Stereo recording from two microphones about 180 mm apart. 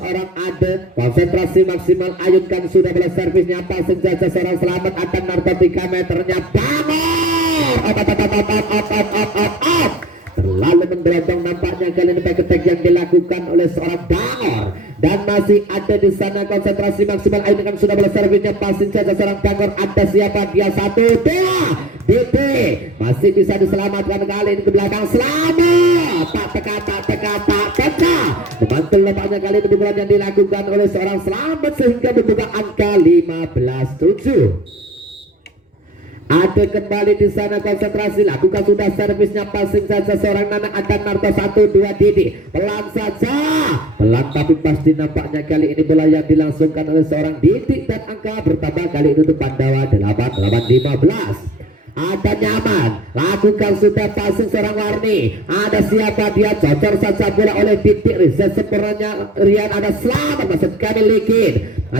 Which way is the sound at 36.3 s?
45° right (ahead or behind).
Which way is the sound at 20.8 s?
45° right (ahead or behind).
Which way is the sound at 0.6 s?
45° right (ahead or behind).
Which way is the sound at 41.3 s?
45° right (ahead or behind).